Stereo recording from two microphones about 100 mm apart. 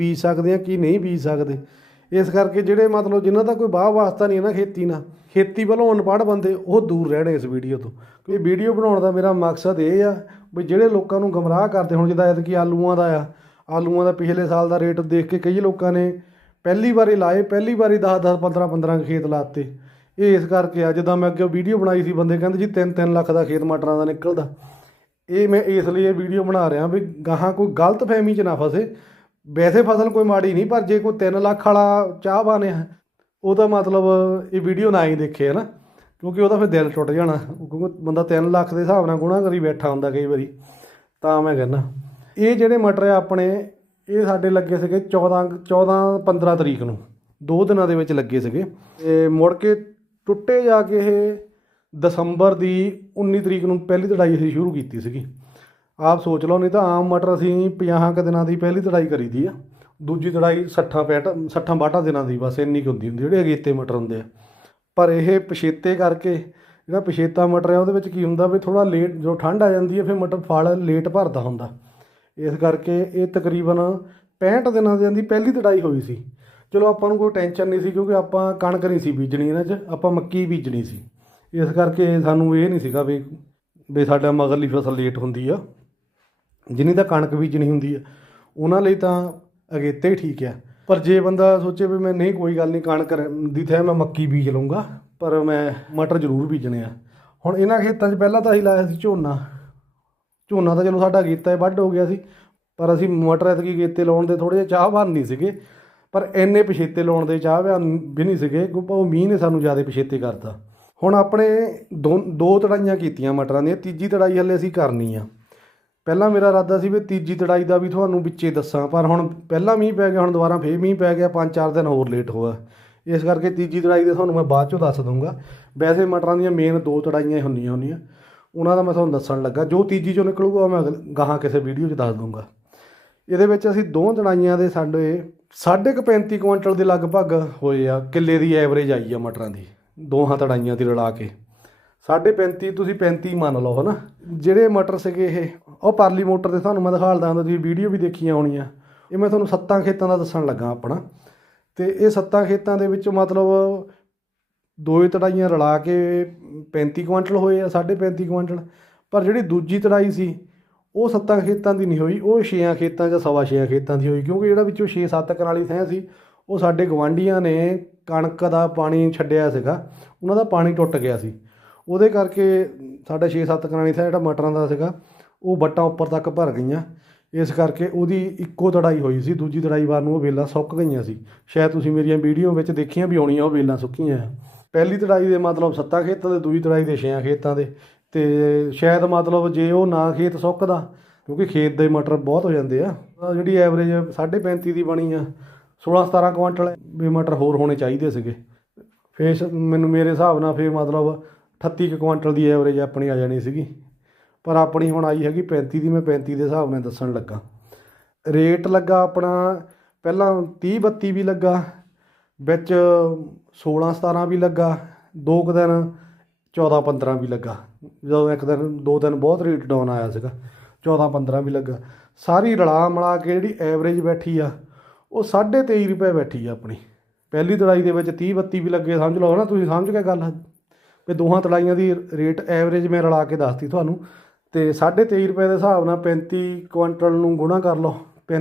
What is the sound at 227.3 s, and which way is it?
Speech, 15° right (ahead or behind).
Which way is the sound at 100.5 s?
10° right (ahead or behind).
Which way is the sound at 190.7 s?
10° right (ahead or behind).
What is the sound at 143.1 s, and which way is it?
A man's voice, 15° right (ahead or behind).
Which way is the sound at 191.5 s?
5° right (ahead or behind).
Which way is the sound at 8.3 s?
10° right (ahead or behind).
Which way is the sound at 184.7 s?
Centre (ahead or behind).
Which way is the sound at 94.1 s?
20° right (ahead or behind).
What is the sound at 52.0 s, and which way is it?
Speech, 5° right (ahead or behind).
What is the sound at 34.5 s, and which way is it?
A man's voice, 5° right (ahead or behind).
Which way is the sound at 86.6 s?
20° right (ahead or behind).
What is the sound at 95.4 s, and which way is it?
A man's voice, 15° right (ahead or behind).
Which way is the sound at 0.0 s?
Centre (ahead or behind).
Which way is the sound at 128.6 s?
5° right (ahead or behind).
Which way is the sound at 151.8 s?
Centre (ahead or behind).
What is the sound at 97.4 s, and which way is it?
A man's voice, 15° right (ahead or behind).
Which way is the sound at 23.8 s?
10° right (ahead or behind).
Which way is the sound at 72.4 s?
15° right (ahead or behind).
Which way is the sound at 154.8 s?
Centre (ahead or behind).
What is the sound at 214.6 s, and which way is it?
Speech, centre (ahead or behind).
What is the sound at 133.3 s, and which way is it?
A man's voice, 5° right (ahead or behind).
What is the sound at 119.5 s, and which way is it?
A man's voice, centre (ahead or behind).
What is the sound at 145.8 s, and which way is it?
A man's voice, 10° right (ahead or behind).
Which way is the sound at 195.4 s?
15° right (ahead or behind).